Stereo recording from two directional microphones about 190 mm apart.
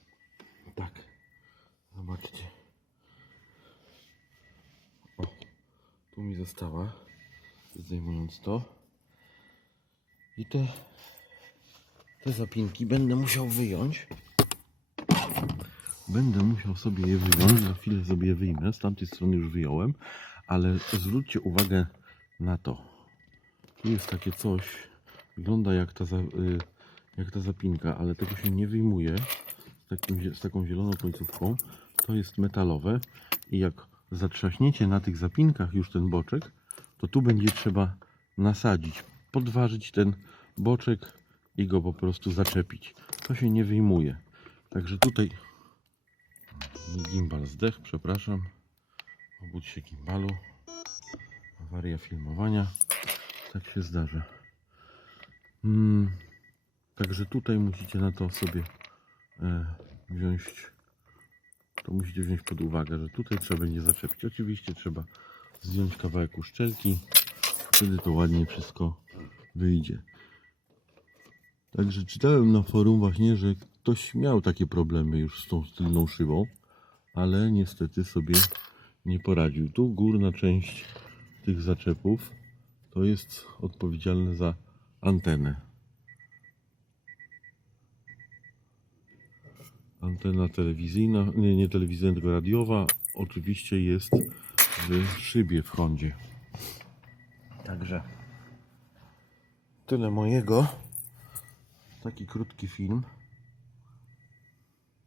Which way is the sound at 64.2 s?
20° left (ahead or behind).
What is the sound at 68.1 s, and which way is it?
Speech, 15° left (ahead or behind).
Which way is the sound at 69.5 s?
15° left (ahead or behind).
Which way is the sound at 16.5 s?
15° left (ahead or behind).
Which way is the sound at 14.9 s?
40° left (ahead or behind).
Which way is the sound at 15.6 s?
5° left (ahead or behind).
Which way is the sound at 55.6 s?
15° left (ahead or behind).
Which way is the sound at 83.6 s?
5° left (ahead or behind).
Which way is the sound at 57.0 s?
15° left (ahead or behind).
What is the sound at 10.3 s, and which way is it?
Speech, 30° left (ahead or behind).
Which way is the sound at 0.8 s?
30° left (ahead or behind).